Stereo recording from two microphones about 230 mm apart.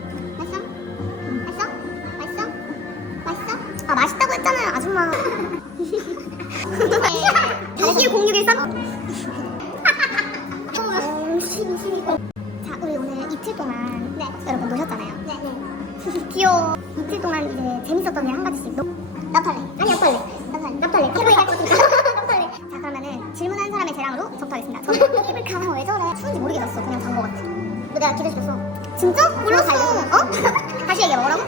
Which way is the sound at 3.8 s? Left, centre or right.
Centre.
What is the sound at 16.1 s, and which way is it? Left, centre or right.
A woman's voice, centre.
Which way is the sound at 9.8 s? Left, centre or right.
Centre.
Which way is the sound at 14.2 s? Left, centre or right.
Centre.